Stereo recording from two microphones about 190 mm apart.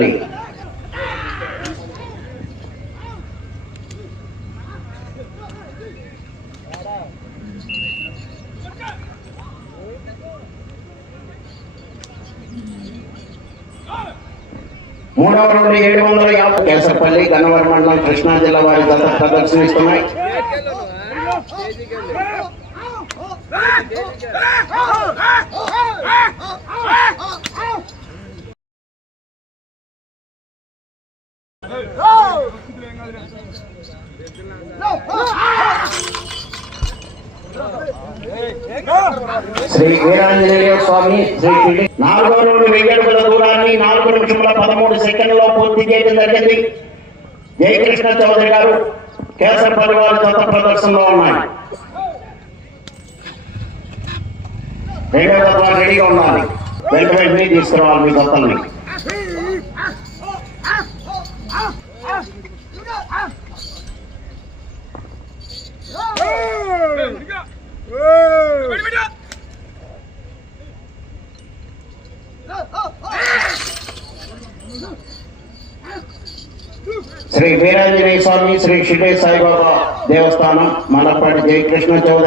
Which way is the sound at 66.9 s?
5° right (ahead or behind).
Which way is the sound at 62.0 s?
5° left (ahead or behind).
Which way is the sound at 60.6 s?
10° right (ahead or behind).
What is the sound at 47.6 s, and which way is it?
A man's voice, 50° left (ahead or behind).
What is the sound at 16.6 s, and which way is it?
A man's voice, 60° right (ahead or behind).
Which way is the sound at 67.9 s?
10° left (ahead or behind).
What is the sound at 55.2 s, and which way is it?
A man's voice, 50° left (ahead or behind).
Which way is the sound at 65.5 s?
Centre (ahead or behind).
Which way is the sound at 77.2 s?
60° right (ahead or behind).